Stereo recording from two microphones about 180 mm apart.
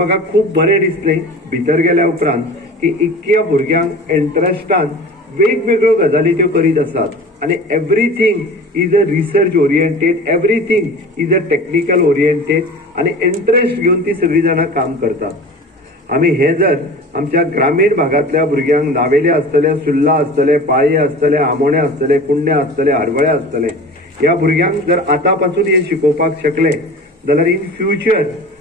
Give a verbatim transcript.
म्हाका खूब बरें दिसलें भितर गेल्या उपरांत की इतक्या भुरग्यांक इंट्रस्टान वेगवेगळ्यो गजाली त्यो करीत आसात आनी everything is a research oriented, everything is a technical oriented आनी इंट्रस्ट घेवन ती सगळीं जाणां काम करतात। आमी हे जर आमच्या ग्रामीण भागातल्या भुरग्यांक नावेले आसतले, सुल्ला आसतले, पाळये आसतले, आमोणे आसतले, कुंडे आसतले, हरवळे आसतले, ह्या भुरग्यांक जर आतां पासून हे शिकोवपाक शकले जाल्यार इन फ्युचर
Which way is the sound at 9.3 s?
50° right (ahead or behind).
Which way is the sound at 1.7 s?
55° right (ahead or behind).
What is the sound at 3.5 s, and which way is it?
A man's voice, 50° right (ahead or behind).